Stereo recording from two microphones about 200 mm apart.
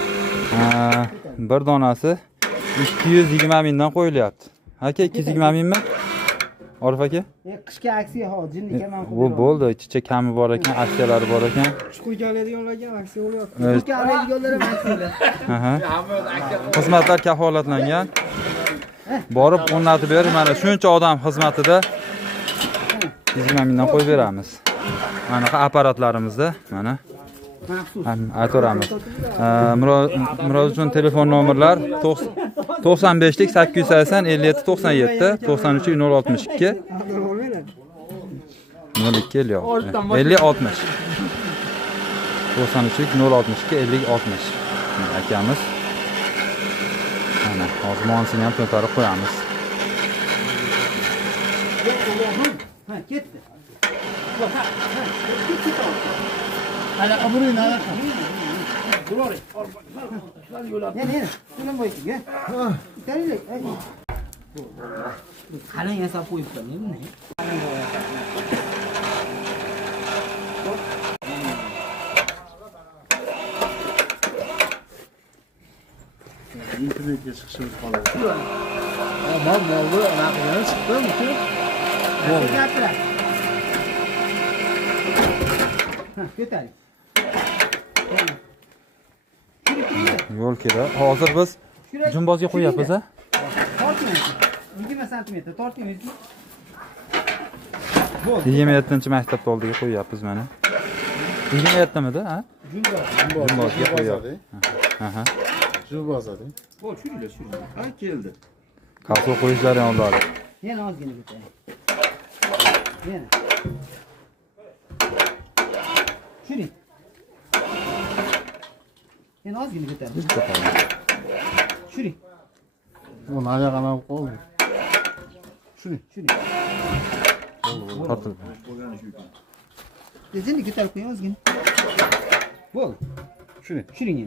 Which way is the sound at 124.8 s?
40° right (ahead or behind).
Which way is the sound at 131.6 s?
60° right (ahead or behind).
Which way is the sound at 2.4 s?
60° right (ahead or behind).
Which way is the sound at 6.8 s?
5° right (ahead or behind).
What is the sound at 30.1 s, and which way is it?
Speech, 20° right (ahead or behind).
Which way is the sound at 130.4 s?
45° right (ahead or behind).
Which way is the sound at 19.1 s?
5° right (ahead or behind).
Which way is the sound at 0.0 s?
60° right (ahead or behind).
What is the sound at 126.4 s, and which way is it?
Printer, 45° right (ahead or behind).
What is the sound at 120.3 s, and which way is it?
Mechanisms, 40° right (ahead or behind).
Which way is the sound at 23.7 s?
5° right (ahead or behind).